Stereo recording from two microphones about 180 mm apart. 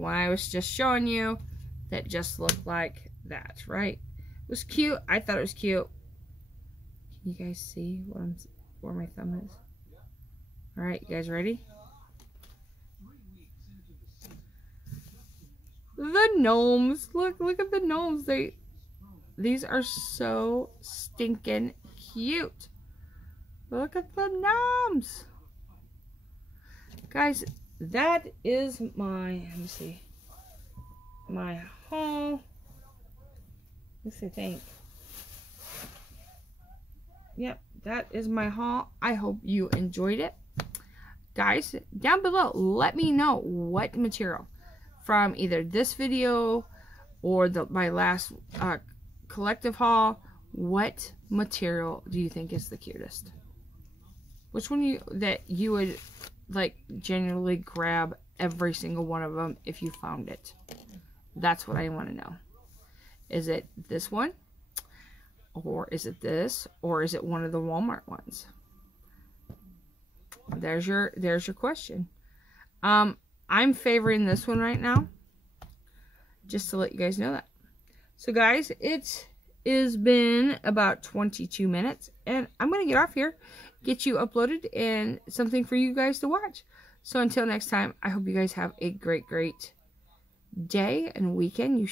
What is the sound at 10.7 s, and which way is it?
Speech, 10° left (ahead or behind).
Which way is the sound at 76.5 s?
5° left (ahead or behind).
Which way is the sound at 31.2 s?
Centre (ahead or behind).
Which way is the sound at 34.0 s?
Centre (ahead or behind).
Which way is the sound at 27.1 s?
5° left (ahead or behind).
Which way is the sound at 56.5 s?
5° left (ahead or behind).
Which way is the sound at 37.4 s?
Centre (ahead or behind).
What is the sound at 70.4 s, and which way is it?
Speech, 10° left (ahead or behind).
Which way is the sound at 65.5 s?
10° left (ahead or behind).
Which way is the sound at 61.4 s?
5° left (ahead or behind).